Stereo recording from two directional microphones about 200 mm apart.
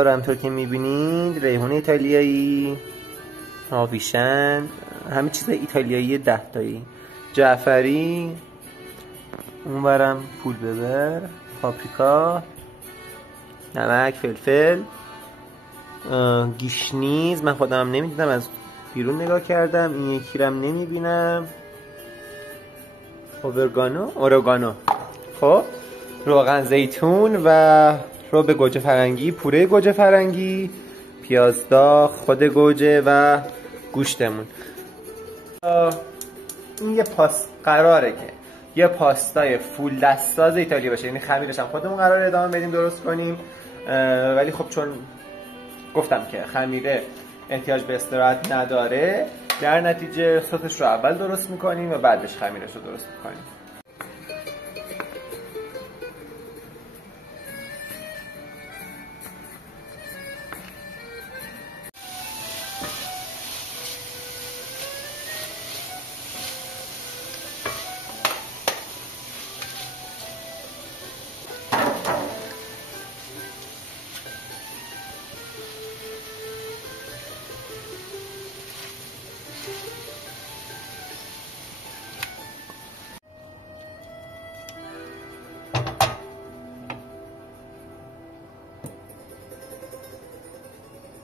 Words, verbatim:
همونطور که میبینید ریحون ایتالیایی، آویشن، همه چیز ایتالیایی ده تایی، جعفری، اونورم پول ببر، پاپریکا، نمک، فلفل، گیشنیز من خودم نمیدیدم، از بیرون نگاه کردم، این یکی رم نمیبینم، اورگانو اورگانو خب روغن زیتون و رب گوجه فرنگی، پوره گوجه فرنگی، پیاز داغ، خود گوجه و گوشتمون. این یه پاس قراره که یه پاستای فول دستساز ایتالیا باشه، یعنی خمیرش هم خودمون قراره ادامه بدیم درست کنیم، ولی خب چون گفتم که خمیره احتیاج به استراحت نداره، در نتیجه سسش رو اول درست میکنیم و بعدش خمیرش رو درست میکنیم.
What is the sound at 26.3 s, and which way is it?
A man's voice, centre (ahead or behind).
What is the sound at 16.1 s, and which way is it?
Speech, 25° left (ahead or behind).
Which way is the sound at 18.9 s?
10° left (ahead or behind).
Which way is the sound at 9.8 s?
10° right (ahead or behind).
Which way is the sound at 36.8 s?
15° left (ahead or behind).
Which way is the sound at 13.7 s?
5° right (ahead or behind).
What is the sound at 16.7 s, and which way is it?
Speech, 10° left (ahead or behind).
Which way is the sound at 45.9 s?
10° left (ahead or behind).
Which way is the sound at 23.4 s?
15° left (ahead or behind).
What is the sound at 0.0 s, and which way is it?
Speech, 15° right (ahead or behind).